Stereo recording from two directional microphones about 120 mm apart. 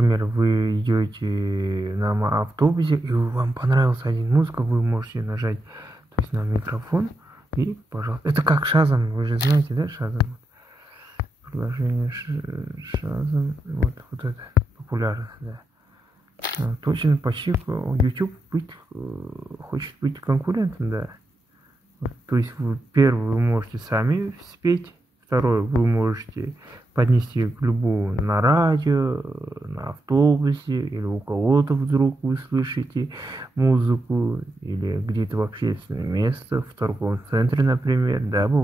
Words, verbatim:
Например, вы идете на автобусе, и вам понравился один музыка, вы можете нажать, то есть на микрофон, и, пожалуйста. Это как Shazam, вы же знаете, да, Shazam? Приложение Shazam, вот, вот это популярно, да. Точно, почти YouTube быть, хочет быть конкурентом, да. Вот, то есть, вы, первый, вы можете сами спеть, второй, вы можете поднести к любому на радио, на автобусе, или у кого-то вдруг вы слышите музыку, или где-то в общественном месте, в торговом центре, например, да,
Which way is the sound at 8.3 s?
45° right (ahead or behind).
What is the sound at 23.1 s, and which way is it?
Speech, 15° right (ahead or behind).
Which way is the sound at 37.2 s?
35° right (ahead or behind).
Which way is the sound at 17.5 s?
30° right (ahead or behind).